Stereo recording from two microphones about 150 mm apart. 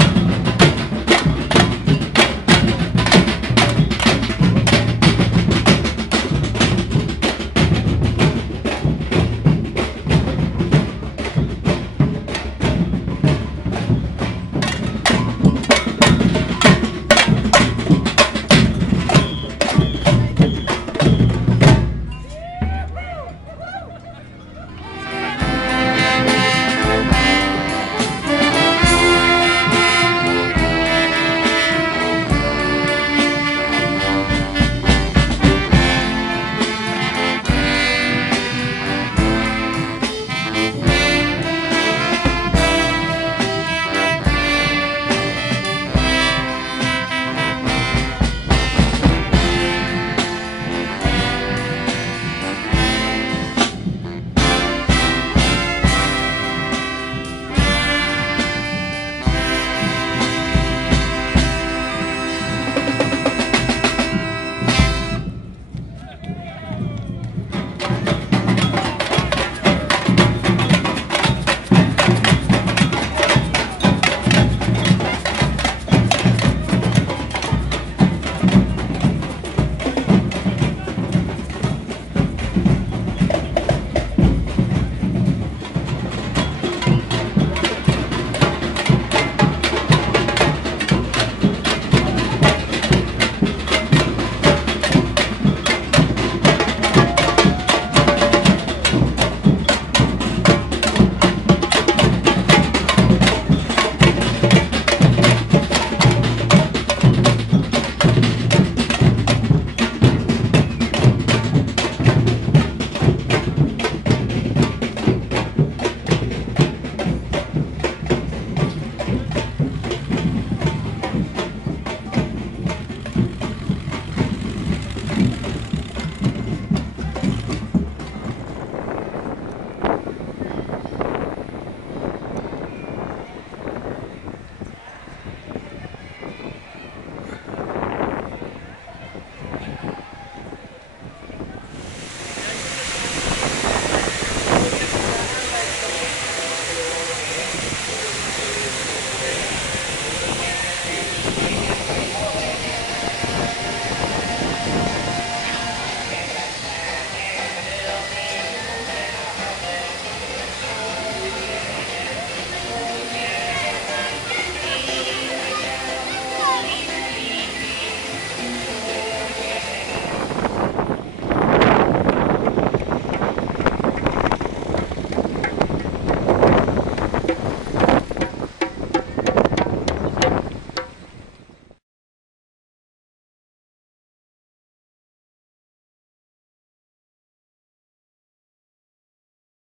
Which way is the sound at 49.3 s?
5° left (ahead or behind).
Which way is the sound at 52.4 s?
20° left (ahead or behind).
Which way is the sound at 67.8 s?
5° left (ahead or behind).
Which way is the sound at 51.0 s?
10° left (ahead or behind).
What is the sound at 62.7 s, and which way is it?
Music, 20° left (ahead or behind).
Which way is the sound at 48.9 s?
20° left (ahead or behind).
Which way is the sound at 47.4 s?
Centre (ahead or behind).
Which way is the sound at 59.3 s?
15° left (ahead or behind).